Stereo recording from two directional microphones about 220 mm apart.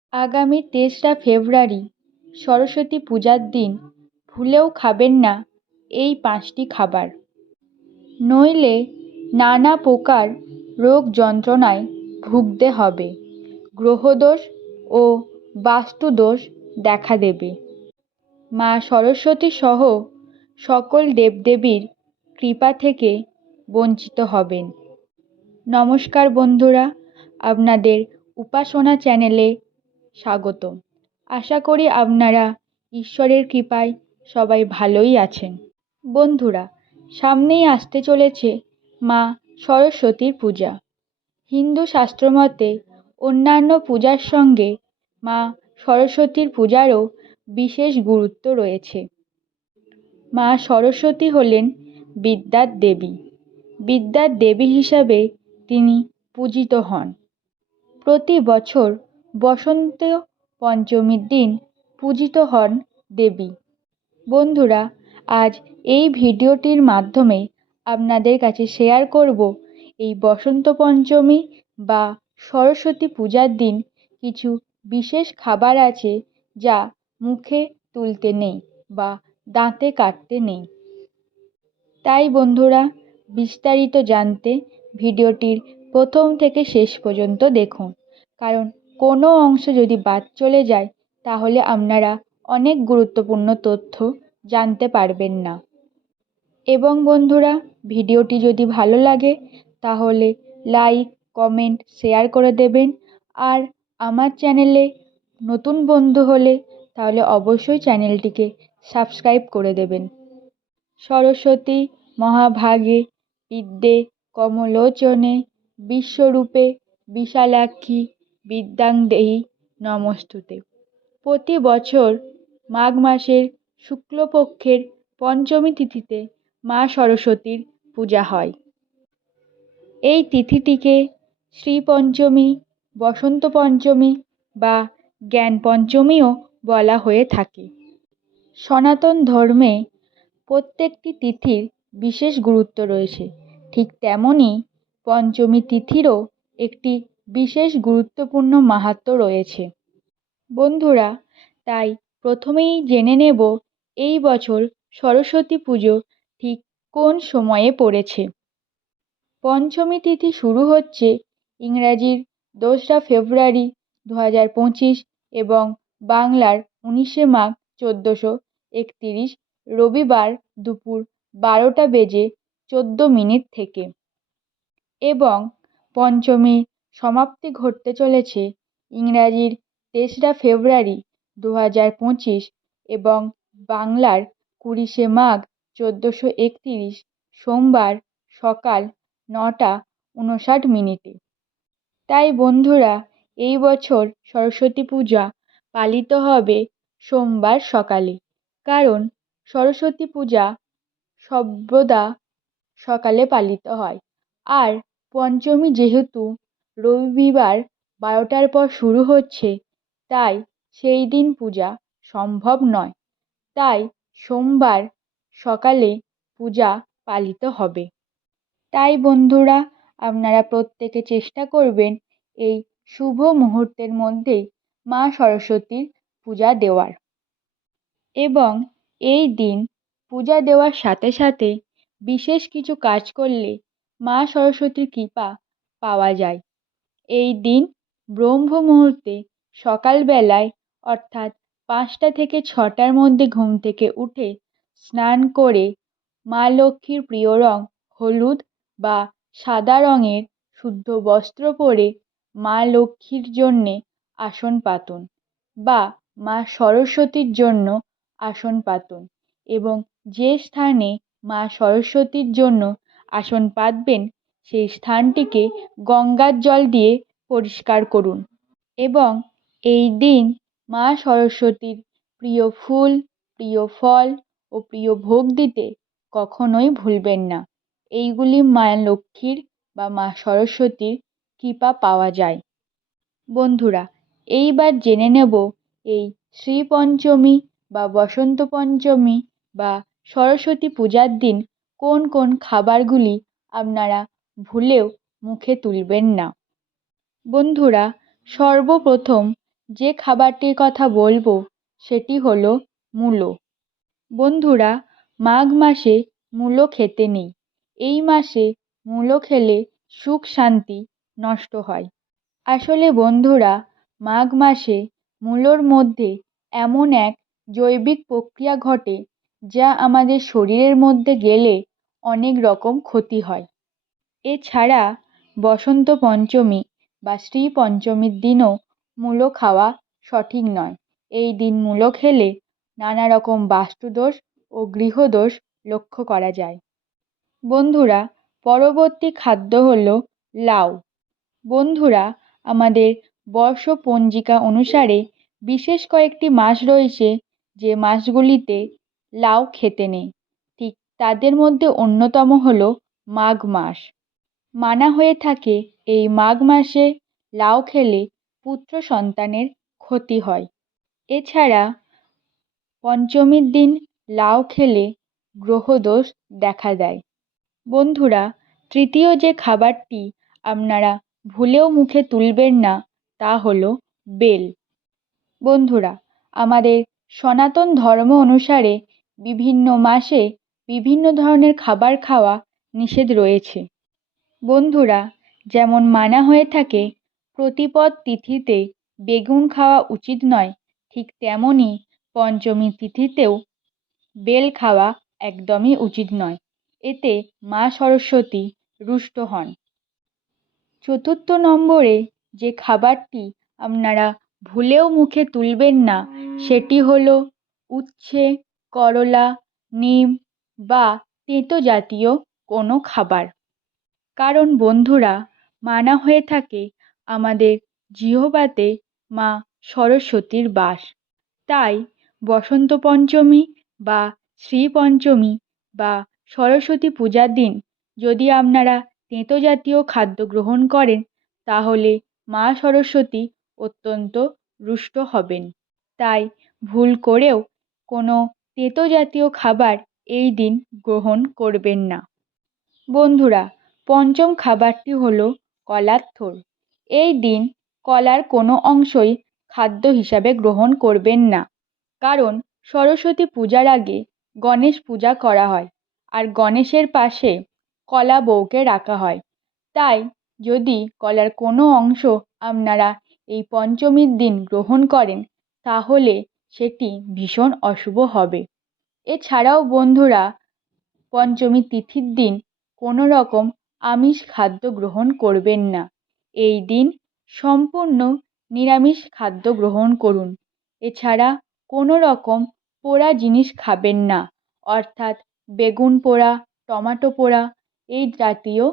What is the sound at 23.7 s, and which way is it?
A woman's voice, 20° right (ahead or behind).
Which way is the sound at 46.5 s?
25° right (ahead or behind).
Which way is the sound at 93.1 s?
20° right (ahead or behind).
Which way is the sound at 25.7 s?
25° right (ahead or behind).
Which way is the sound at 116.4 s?
20° right (ahead or behind).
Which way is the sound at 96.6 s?
20° right (ahead or behind).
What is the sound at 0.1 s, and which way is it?
A woman's voice, 25° right (ahead or behind).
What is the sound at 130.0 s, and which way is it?
Speech, 30° right (ahead or behind).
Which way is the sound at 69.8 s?
20° right (ahead or behind).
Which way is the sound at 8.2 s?
20° right (ahead or behind).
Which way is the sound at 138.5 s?
20° right (ahead or behind).